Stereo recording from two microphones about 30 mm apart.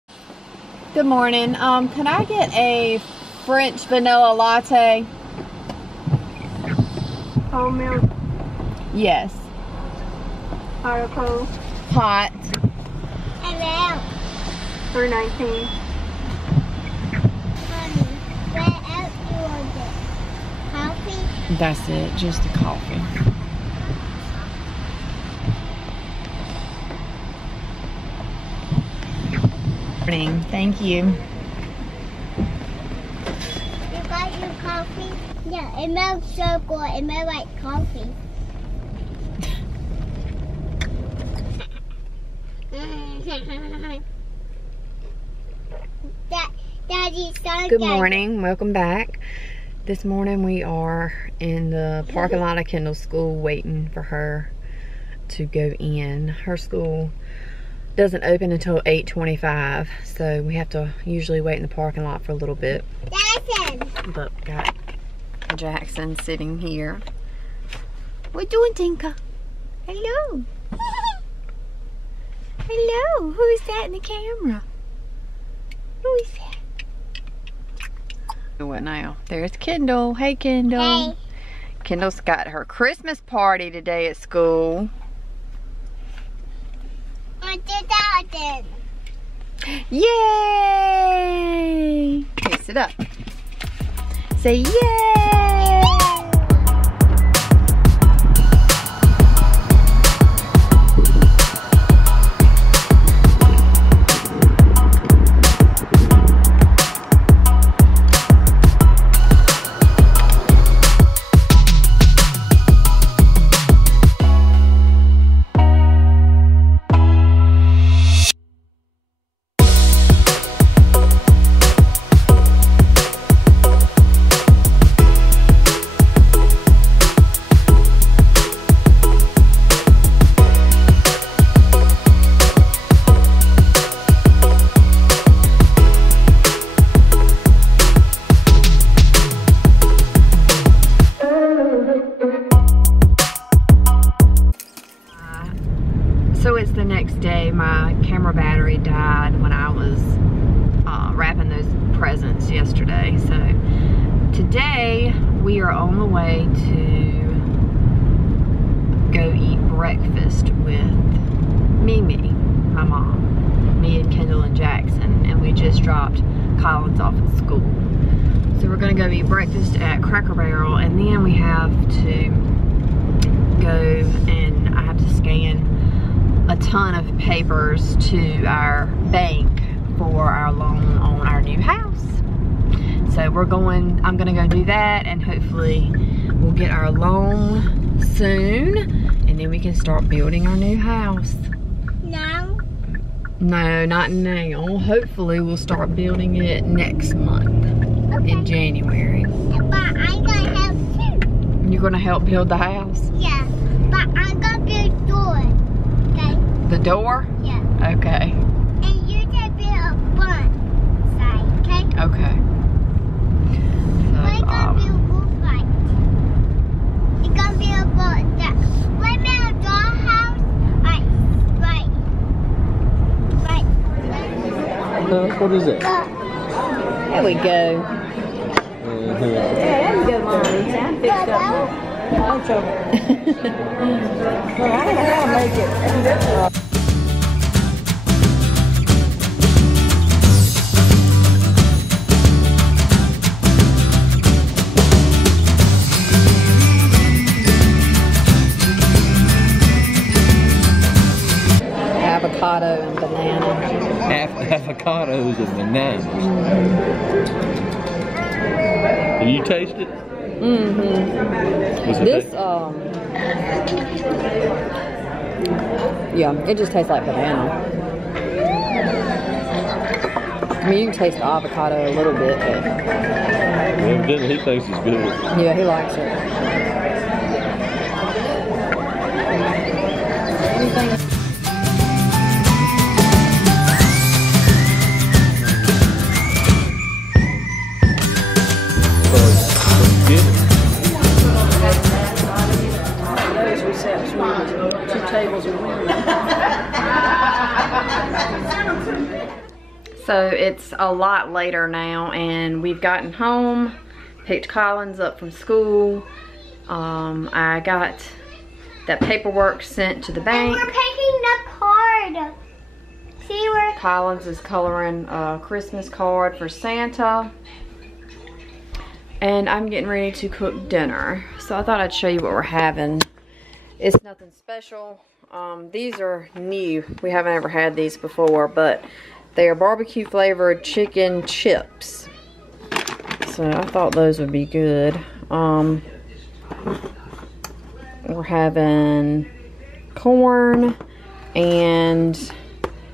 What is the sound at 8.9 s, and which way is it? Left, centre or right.
A woman's voice, centre.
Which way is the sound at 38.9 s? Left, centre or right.
Centre.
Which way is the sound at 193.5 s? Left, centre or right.
Centre.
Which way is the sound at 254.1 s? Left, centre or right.
Left.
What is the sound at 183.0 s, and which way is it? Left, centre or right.
A woman's voice, centre.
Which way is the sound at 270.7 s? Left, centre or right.
Right.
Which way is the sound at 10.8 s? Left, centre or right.
Right.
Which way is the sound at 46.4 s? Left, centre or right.
Centre.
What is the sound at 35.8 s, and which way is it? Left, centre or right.
A child's voice, right.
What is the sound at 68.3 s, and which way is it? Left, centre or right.
Speech, right.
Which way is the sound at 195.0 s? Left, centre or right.
Centre.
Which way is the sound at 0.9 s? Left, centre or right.
Right.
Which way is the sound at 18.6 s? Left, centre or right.
Centre.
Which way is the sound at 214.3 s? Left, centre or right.
Centre.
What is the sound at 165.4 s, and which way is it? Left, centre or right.
Vehicle, centre.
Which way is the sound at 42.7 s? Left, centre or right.
Centre.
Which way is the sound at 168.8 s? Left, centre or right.
Centre.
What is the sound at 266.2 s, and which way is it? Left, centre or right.
Speech, right.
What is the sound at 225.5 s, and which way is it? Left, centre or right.
Speech, left.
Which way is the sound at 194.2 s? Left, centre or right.
Centre.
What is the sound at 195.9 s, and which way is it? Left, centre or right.
Speech, centre.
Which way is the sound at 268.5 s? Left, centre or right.
Left.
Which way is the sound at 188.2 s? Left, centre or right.
Centre.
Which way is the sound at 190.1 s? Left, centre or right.
Right.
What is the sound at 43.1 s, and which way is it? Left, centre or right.
Speech, centre.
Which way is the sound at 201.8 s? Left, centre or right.
Centre.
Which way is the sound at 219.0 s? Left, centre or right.
Centre.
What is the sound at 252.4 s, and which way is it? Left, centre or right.
Speech, right.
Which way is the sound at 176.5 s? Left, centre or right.
Centre.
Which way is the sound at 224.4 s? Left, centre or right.
Centre.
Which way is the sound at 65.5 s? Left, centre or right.
Right.